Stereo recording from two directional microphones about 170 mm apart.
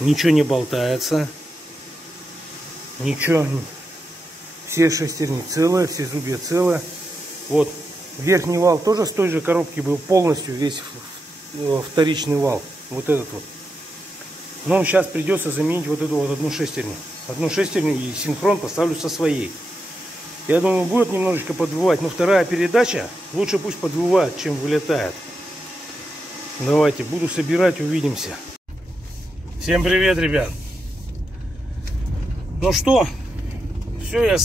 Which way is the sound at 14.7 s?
10° right (ahead or behind).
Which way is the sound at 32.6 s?
5° right (ahead or behind).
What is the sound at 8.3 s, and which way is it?
Speech, 15° right (ahead or behind).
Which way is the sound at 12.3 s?
15° right (ahead or behind).